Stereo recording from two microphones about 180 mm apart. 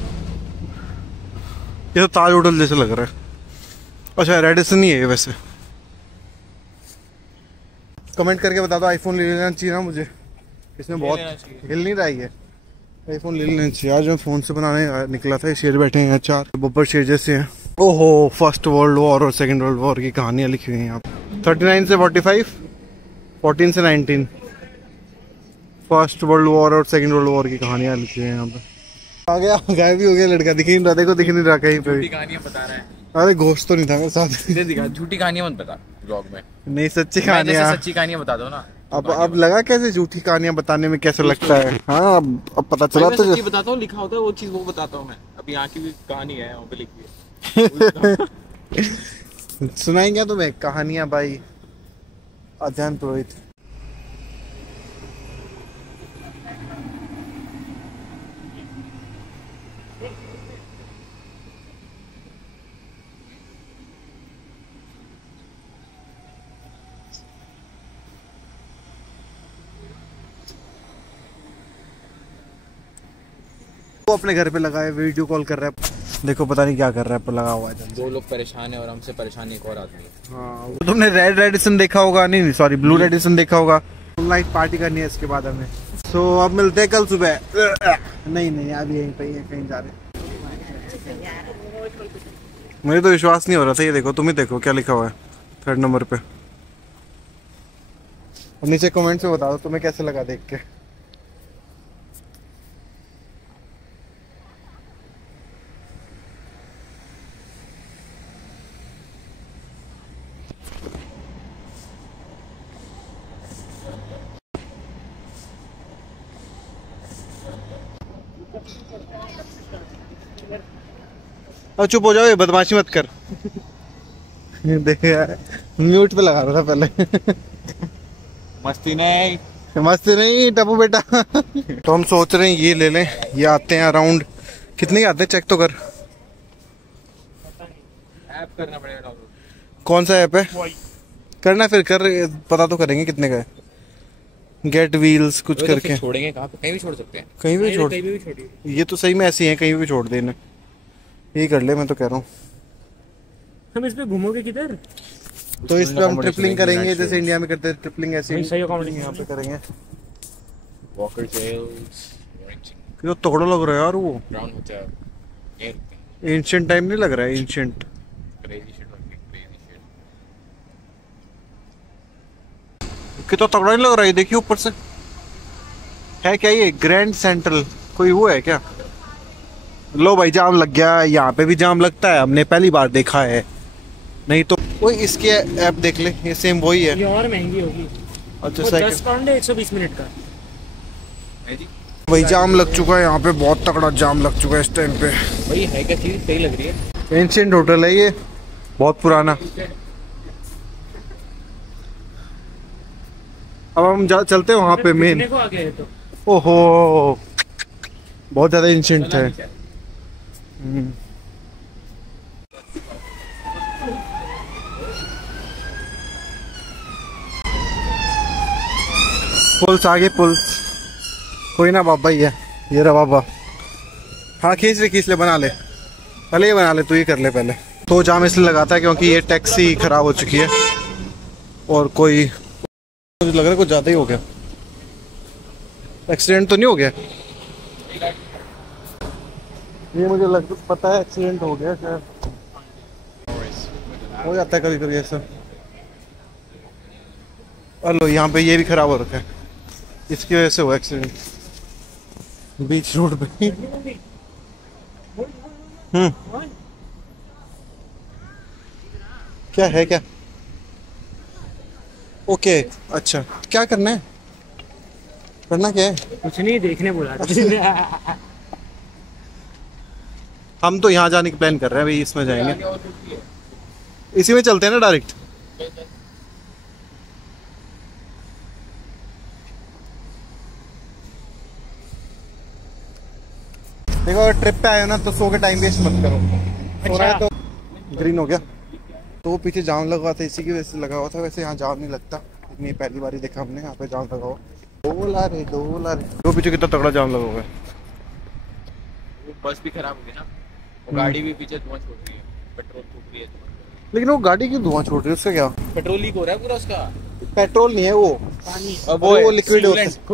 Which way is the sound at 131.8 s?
10° right (ahead or behind).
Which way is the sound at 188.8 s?
65° left (ahead or behind).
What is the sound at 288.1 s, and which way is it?
Speech, 15° right (ahead or behind).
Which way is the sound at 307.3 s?
30° right (ahead or behind).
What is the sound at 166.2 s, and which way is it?
Speech, centre (ahead or behind).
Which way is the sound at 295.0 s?
5° right (ahead or behind).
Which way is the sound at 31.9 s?
70° left (ahead or behind).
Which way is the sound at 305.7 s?
45° right (ahead or behind).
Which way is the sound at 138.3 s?
65° right (ahead or behind).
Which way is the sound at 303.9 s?
20° right (ahead or behind).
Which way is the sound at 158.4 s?
30° right (ahead or behind).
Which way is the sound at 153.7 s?
20° right (ahead or behind).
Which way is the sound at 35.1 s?
Centre (ahead or behind).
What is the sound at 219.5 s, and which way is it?
Speech, 10° right (ahead or behind).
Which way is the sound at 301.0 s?
30° right (ahead or behind).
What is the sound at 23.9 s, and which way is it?
Speech, 10° right (ahead or behind).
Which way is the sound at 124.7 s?
15° right (ahead or behind).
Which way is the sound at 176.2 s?
5° right (ahead or behind).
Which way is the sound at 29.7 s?
55° right (ahead or behind).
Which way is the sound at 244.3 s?
25° right (ahead or behind).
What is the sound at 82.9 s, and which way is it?
Speech, 25° right (ahead or behind).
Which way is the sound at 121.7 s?
Centre (ahead or behind).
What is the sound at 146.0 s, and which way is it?
A man's voice, 55° right (ahead or behind).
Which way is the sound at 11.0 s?
Centre (ahead or behind).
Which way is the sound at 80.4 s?
5° right (ahead or behind).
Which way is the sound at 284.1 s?
20° right (ahead or behind).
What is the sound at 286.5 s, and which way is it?
Vehicle, 55° right (ahead or behind).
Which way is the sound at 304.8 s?
15° right (ahead or behind).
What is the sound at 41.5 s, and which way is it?
Speech, 10° left (ahead or behind).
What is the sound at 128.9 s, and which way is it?
Speech, 35° right (ahead or behind).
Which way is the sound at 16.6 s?
15° right (ahead or behind).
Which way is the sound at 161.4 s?
45° right (ahead or behind).